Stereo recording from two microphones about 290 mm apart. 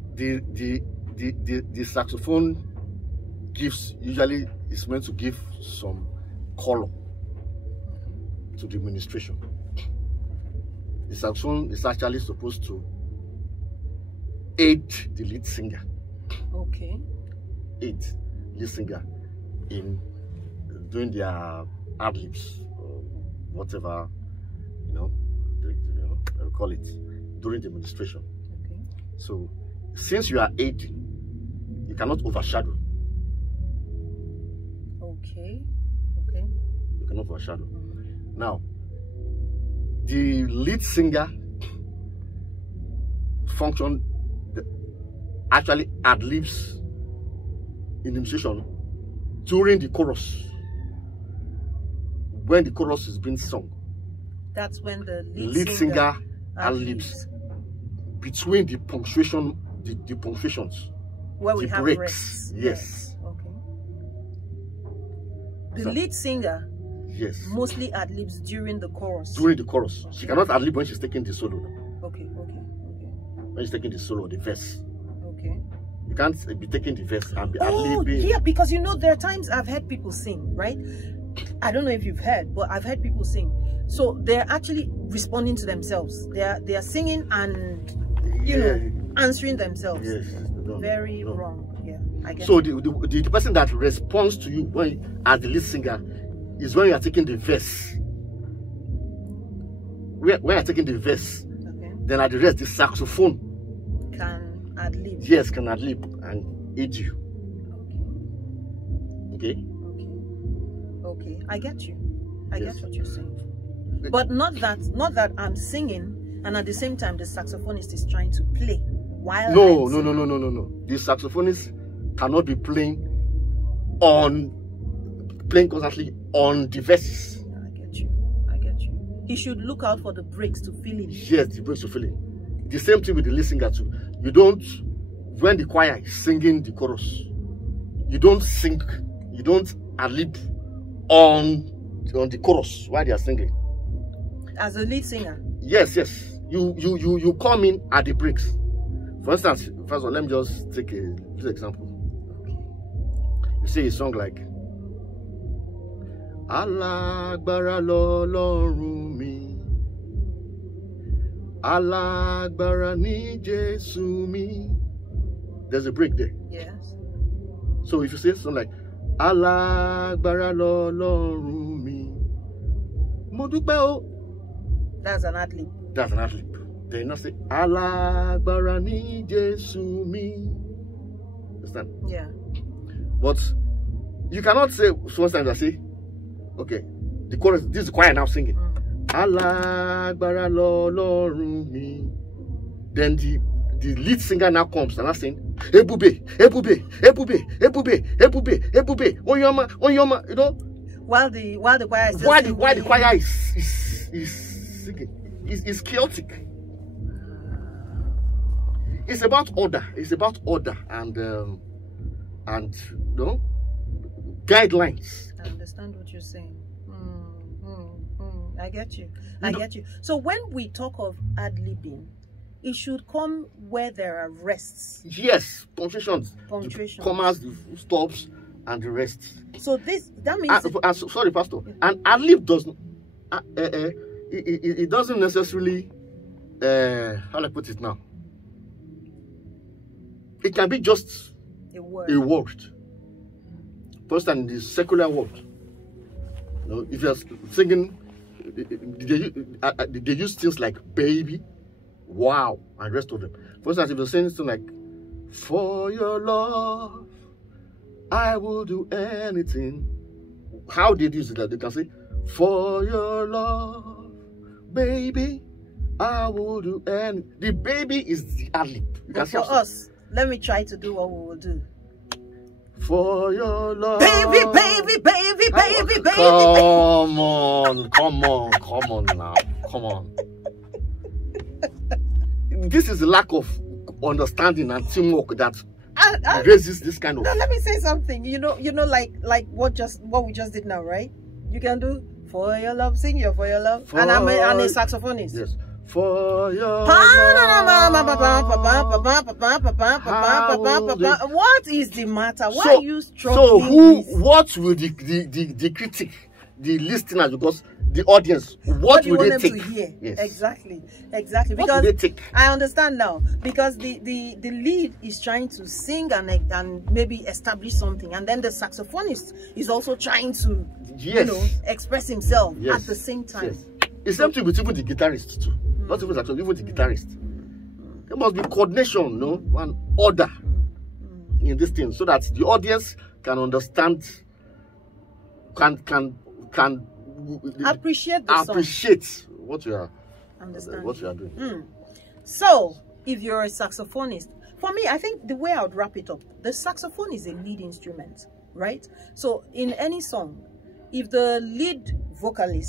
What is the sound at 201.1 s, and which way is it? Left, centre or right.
A man's voice, centre.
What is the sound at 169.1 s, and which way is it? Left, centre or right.
Mantra, centre.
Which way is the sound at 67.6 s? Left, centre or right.
Centre.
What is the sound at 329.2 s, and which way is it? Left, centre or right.
Speech, centre.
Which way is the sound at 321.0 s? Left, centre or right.
Centre.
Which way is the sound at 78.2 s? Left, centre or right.
Centre.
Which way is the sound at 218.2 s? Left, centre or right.
Centre.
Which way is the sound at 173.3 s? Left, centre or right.
Centre.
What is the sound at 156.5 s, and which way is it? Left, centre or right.
Mantra, centre.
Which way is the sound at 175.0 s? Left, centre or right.
Centre.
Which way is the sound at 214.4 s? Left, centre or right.
Centre.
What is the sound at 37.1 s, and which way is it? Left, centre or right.
Speech, centre.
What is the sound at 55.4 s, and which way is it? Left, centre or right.
Speech, centre.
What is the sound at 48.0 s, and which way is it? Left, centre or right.
Speech, centre.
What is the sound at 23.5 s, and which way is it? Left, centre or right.
Speech, centre.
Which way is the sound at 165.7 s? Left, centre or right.
Centre.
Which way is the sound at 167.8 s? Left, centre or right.
Centre.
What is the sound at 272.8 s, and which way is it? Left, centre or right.
Speech, centre.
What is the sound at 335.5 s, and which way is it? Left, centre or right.
A man's voice, centre.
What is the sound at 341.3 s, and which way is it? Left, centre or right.
A woman's voice, centre.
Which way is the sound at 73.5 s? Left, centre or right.
Centre.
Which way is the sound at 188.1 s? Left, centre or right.
Centre.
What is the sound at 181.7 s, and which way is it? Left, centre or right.
A man's voice, centre.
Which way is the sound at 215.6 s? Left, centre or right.
Centre.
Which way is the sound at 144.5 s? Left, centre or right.
Centre.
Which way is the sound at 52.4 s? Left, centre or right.
Centre.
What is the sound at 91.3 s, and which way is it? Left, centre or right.
Vehicle, centre.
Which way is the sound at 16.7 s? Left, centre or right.
Centre.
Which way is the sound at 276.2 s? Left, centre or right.
Centre.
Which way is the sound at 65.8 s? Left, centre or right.
Centre.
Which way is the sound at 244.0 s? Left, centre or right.
Centre.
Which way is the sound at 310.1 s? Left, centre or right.
Centre.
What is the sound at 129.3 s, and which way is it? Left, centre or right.
Speech, centre.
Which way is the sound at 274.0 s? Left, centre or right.
Centre.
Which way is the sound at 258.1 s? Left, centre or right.
Centre.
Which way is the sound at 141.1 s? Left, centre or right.
Centre.